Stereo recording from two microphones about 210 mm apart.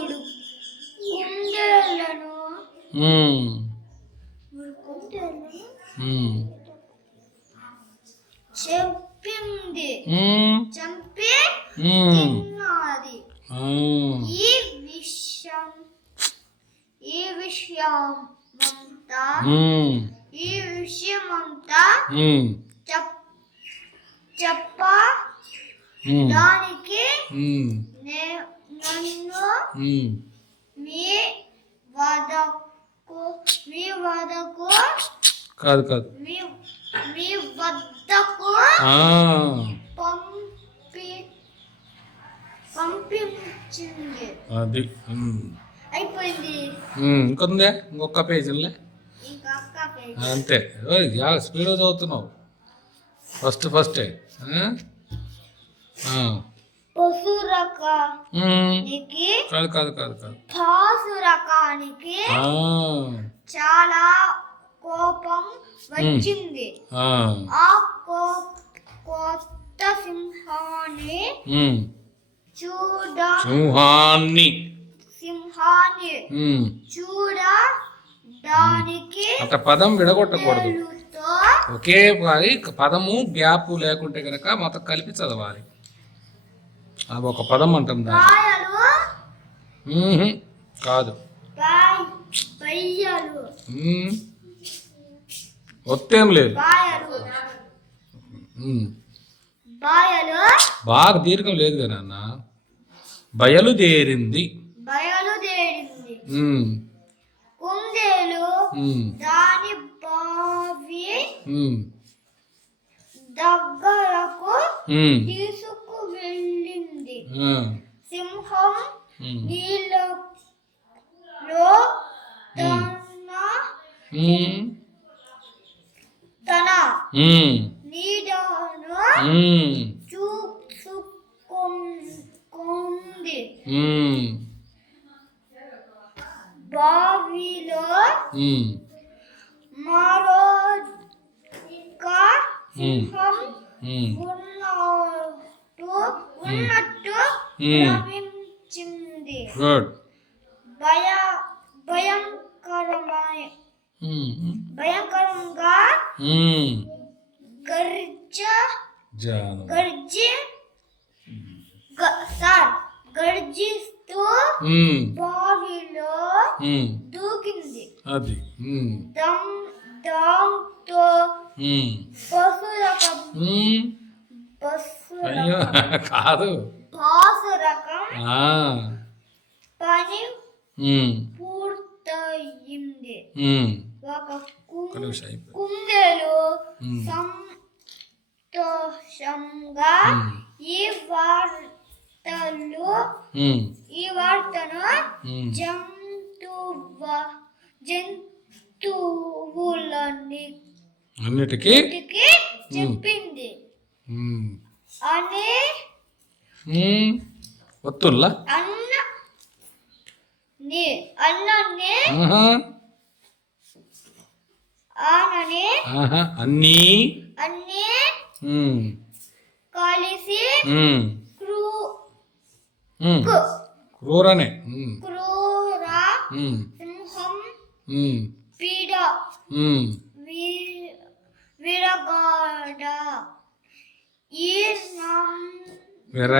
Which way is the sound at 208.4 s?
Centre (ahead or behind).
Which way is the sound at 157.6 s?
Centre (ahead or behind).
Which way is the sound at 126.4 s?
Centre (ahead or behind).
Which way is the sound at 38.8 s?
10° left (ahead or behind).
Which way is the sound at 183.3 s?
5° left (ahead or behind).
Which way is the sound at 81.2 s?
Centre (ahead or behind).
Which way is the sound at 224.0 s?
5° left (ahead or behind).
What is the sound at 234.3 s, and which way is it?
A child's voice, centre (ahead or behind).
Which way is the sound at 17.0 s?
5° left (ahead or behind).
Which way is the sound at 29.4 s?
10° left (ahead or behind).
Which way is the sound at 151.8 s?
Centre (ahead or behind).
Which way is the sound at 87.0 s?
5° left (ahead or behind).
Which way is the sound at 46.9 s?
10° left (ahead or behind).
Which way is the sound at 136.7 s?
5° left (ahead or behind).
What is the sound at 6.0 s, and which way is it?
Speech, 10° left (ahead or behind).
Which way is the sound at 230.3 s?
Centre (ahead or behind).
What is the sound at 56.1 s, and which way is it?
Child singing, 5° left (ahead or behind).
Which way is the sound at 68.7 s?
Centre (ahead or behind).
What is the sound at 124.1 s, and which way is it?
Speech, centre (ahead or behind).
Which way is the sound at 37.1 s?
Centre (ahead or behind).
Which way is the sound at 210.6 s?
Centre (ahead or behind).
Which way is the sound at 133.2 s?
Centre (ahead or behind).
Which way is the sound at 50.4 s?
10° left (ahead or behind).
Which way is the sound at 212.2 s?
10° left (ahead or behind).